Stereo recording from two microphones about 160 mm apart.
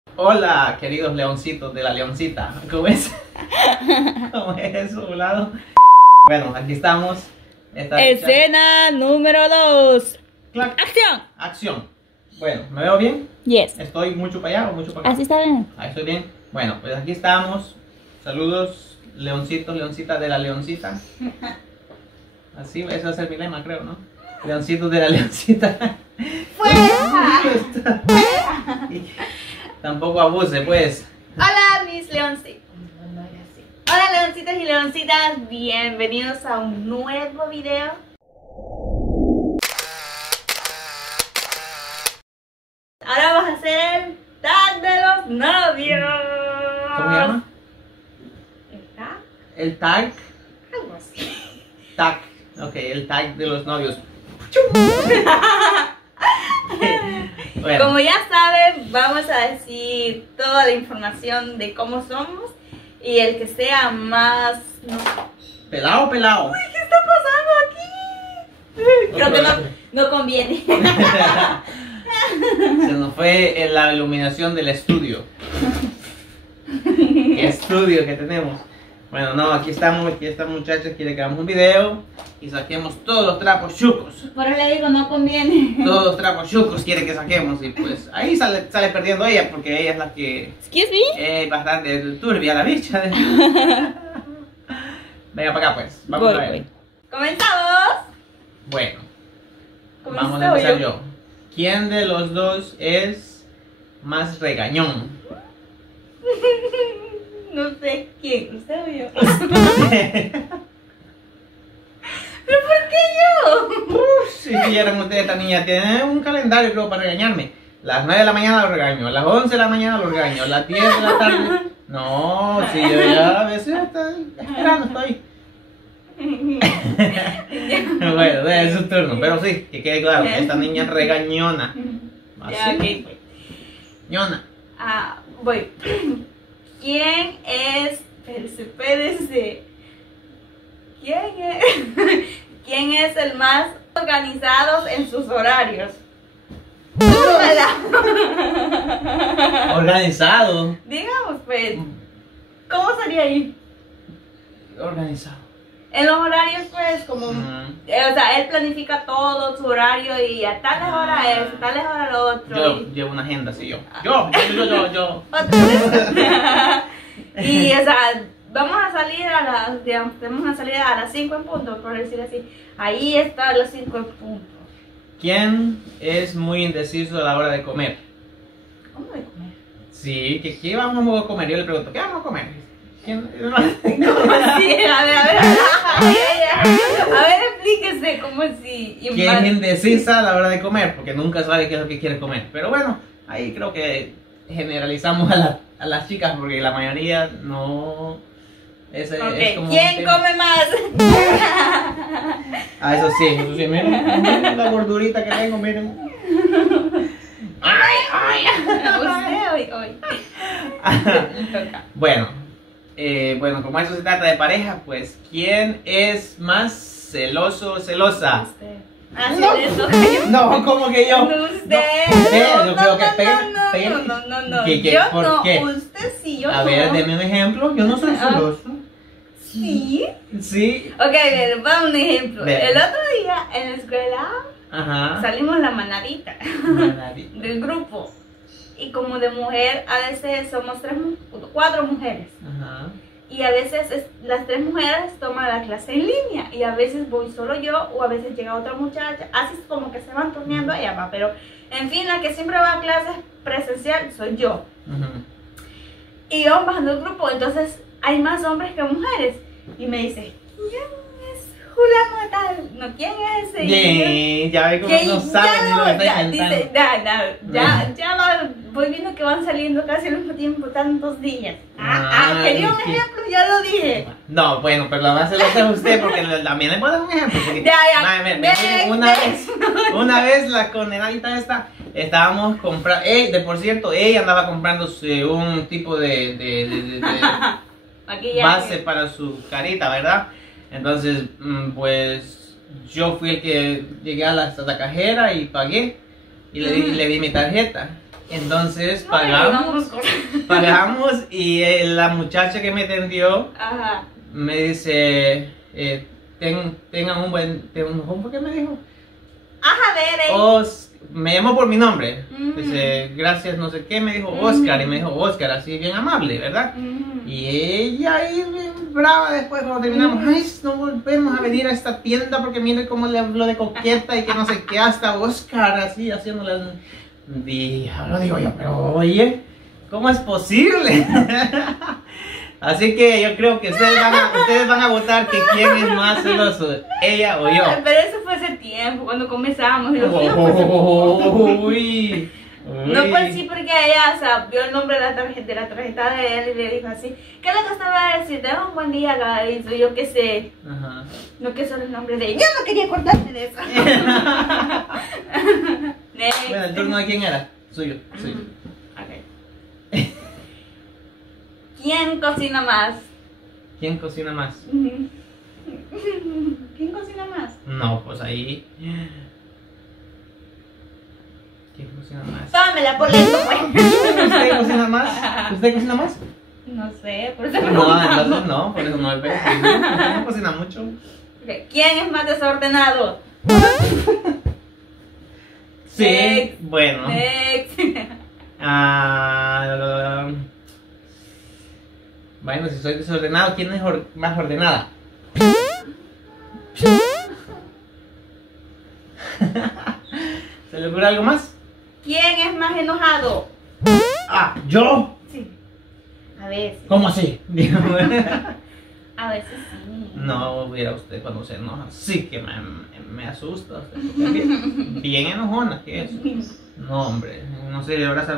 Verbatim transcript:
Hola, queridos leoncitos de la leoncita. ¿Cómo es? ¿Cómo es eso, volado? Bueno, aquí estamos. Esta escena ficha. Número dos. ¡Acción! Acción. Bueno, ¿me veo bien? Yes. ¿Estoy mucho para allá o mucho para acá? Así está bien. Ahí estoy bien. Bueno, pues aquí estamos. Saludos, leoncitos, leoncitas de la leoncita. Así, ese va a ser mi lema, creo, ¿no? Leoncitos de la leoncita. ¡Fuera! Tampoco abuse, pues. Hola, mis leoncitos. Hola, leoncitos y leoncitas. Bienvenidos a un nuevo video. Ahora vamos a hacer el tag de los novios. ¿Cómo se llama? ¿El tag? El tag. Algo así. Tag. Ok, el tag de los novios. Bueno. Como ya saben, vamos a decir toda la información de cómo somos. Y el que sea más... No. ¿Pelado o pelado? Uy, ¿qué está pasando aquí? Creo que no, no conviene. Se nos fue en la iluminación del estudio. ¿Qué estudio que tenemos? Bueno, no, aquí estamos, aquí esta muchacha quiere que hagamos un video y saquemos todos los trapos chucos. Por eso le digo, no conviene. Todos los trapos chucos quiere que saquemos y pues ahí sale, sale perdiendo ella porque ella es la que... Excuse me. Es bastante turbia la bicha. Venga para acá pues, vamos Voy, a ver. ¿Comenzamos? Bueno, vamos a empezar yo? yo. ¿Quién de los dos es más regañón? No sé quién, ¿usted o yo? ¿Pero por qué yo? Uf, si vieran ustedes, esta niña tiene un calendario creo para regañarme. Las nueve de la mañana lo regaño, a las once de la mañana lo regaño, a las diez de la tarde. No, si yo ya a veces estoy esperando, estoy. Bueno, es su turno, pero sí, que quede claro, esta niña es regañona. Así. Ya, okay. Ñona. Ah, voy. ¿Quién es? Espérense. ¿Quién es? ¿Quién es el más organizado en sus horarios? ¿Organizado? Digamos, pues. ¿Cómo sería ahí? Organizado. En los horarios, pues, como. Mm. Eh, o sea, él planifica todo su horario y a tales horas ah. es, a tales horas lo otro. Yo y... llevo una agenda, sí, yo. Yo, yo, yo, yo. Y, o sea, vamos a salir a las, digamos, vamos a salir a las cinco en punto, por decir así. Ahí está a las cinco en punto. ¿Quién es muy indeciso a la hora de comer? ¿Cómo de comer? Sí, que ¿qué vamos a comer? Yo le pregunto, ¿qué vamos a comer? ¿Quién? ¿Cómo así? A ver, a ver, a ver, a ver, explíquese, ¿cómo así? ¿Quién es indecisa a la hora de comer? Porque nunca sabe qué es lo que quiere comer. Pero bueno, ahí creo que generalizamos a, la, a las chicas porque la mayoría no... Ese, okay. Es como ¿quién come más? Ah, eso sí, eso sí, miren, miren la gordurita que tengo, miren. ¡Ay, ay! Usted hoy, hoy. Bueno. Eh, bueno, como eso se trata de pareja, pues, ¿quién es más celoso o celosa? Usted. No, ¿cómo que yo? No, usted. No, yo creo que no, no, no, no, no. Yo no, usted sí, yo no. A ver, deme un ejemplo. Yo no soy celoso. Sí. Sí. Ok, ver, vamos a un ejemplo. El otro día en la escuela Ajá. salimos la manadita, manadita del grupo. Y como de mujer, a veces somos tres, cuatro mujeres. Ajá. Y a veces es, las tres mujeres toman la clase en línea. Y a veces voy solo yo o a veces llega otra muchacha. Así es como que se van turneando allá va. Pero en fin, la que siempre va a clases presencial soy yo. Uh-huh. Y vamos bajando el grupo. Entonces hay más hombres que mujeres. Y me dice, ¿quién es Julano de tal? ¿No? ¿Quién es ese? Yeah, ya ve cómo no saben lo que está inventando. Dice, ya, ya, ya, ya va, voy viendo que van saliendo casi al mismo tiempo tantos días. Ah, ah quería un ejemplo, ya lo dije. No, bueno, pero la va a hacer usted porque también le puedo dar un ejemplo. Porque, ya, ya. Madre, me, me, una vez, una vez la condenadita esta, estábamos comprando, eh, de por cierto, ella andaba comprándose un tipo de, de, de, de, de base para su carita, ¿verdad? Entonces, pues yo fui el que llegué a la, a la cajera y pagué y le di, le di mi tarjeta. Entonces pagamos, pagamos y eh, la muchacha que me atendió Ajá. me dice, eh, ten, tengan un buen, ten, ¿cómo fue que me dijo? Ajá, de oh, me llamó por mi nombre, mm. dice, gracias no sé qué, me dijo Oscar, mm. y me dijo Oscar, así bien amable, ¿verdad? Mm. Y ella ahí bien brava después cuando terminamos, mm. ay, no volvemos a venir a esta tienda porque mire cómo le habló de coqueta y que no sé qué, hasta Oscar así haciéndole... Diablo, digo yo, pero oye, ¿cómo es posible? Así que yo creo que ustedes van a, ustedes van a votar que quién es más celoso, ella o yo. Pero eso fue hace tiempo, cuando comenzamos. Y los oh, oh, oh, uy, uy. No fue así porque ella, o sea, vio el nombre de la tarjeta, de la tarjeta de él y le dijo así, ¿qué es lo que estaba a decir? Dame un buen día, Gabriel, yo qué sé. Ajá. No que solo el nombre de ella. Yo no quería acordarte de eso. Bueno, el turno de quién era? Suyo. Suyo. Ok. ¿Quién cocina más? ¿Quién cocina más? ¿Quién cocina más? No, pues ahí. ¿Quién cocina más? Tómela por lento, pues. ¿Usted cocina más? ¿Usted cocina más? No sé, por eso no. No, entonces no, por eso no me pega. ¿Quién cocina mucho? ¿Quién es más desordenado? Sí, Next. bueno. Next. Ah, bueno, si soy desordenado, ¿quién es or más ordenada? ¿Se le ocurre algo más? ¿Quién es más enojado? Ah, ¿yo? Sí. A veces. ¿Cómo así? A veces sí. No, hubiera usted cuando se enoja. Sí que me, me asusta. Usted, bien enojona, ¿qué es eso? No, hombre, no sé, ahora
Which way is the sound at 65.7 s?
10° right (ahead or behind).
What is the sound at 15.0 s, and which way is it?
Speech, 40° left (ahead or behind).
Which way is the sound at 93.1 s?
40° left (ahead or behind).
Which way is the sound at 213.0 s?
10° right (ahead or behind).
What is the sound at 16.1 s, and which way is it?
Speech, 5° right (ahead or behind).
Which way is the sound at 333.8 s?
10° left (ahead or behind).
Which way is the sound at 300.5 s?
5° right (ahead or behind).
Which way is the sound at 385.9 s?
5° right (ahead or behind).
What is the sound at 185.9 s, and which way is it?
Music, centre (ahead or behind).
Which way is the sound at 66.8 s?
5° left (ahead or behind).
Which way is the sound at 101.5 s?
10° right (ahead or behind).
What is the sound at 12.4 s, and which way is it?
Speech, 5° right (ahead or behind).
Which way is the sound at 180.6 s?
5° right (ahead or behind).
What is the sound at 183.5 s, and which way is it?
Speech, 5° right (ahead or behind).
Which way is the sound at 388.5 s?
5° right (ahead or behind).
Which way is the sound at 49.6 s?
5° right (ahead or behind).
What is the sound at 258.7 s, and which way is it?
Speech, 5° left (ahead or behind).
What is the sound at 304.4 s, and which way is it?
Speech, 5° right (ahead or behind).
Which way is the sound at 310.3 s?
5° right (ahead or behind).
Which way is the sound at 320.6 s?
5° right (ahead or behind).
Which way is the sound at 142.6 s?
10° left (ahead or behind).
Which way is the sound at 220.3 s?
10° right (ahead or behind).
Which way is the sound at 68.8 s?
15° left (ahead or behind).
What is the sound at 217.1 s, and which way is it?
A man's voice, 5° right (ahead or behind).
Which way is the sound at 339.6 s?
5° left (ahead or behind).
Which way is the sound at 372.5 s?
5° left (ahead or behind).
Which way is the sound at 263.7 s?
10° right (ahead or behind).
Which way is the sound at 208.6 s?
Centre (ahead or behind).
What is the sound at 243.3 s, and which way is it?
A woman's voice, 5° left (ahead or behind).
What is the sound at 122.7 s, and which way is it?
A man's voice, centre (ahead or behind).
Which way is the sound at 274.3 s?
10° right (ahead or behind).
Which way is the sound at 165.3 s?
Centre (ahead or behind).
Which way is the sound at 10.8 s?
60° left (ahead or behind).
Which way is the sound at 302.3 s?
5° right (ahead or behind).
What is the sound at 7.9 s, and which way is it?
Speech, 50° left (ahead or behind).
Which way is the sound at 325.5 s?
5° right (ahead or behind).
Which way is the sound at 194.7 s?
5° right (ahead or behind).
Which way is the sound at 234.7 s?
5° right (ahead or behind).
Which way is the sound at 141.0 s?
5° left (ahead or behind).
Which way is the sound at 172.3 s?
5° left (ahead or behind).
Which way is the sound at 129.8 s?
10° right (ahead or behind).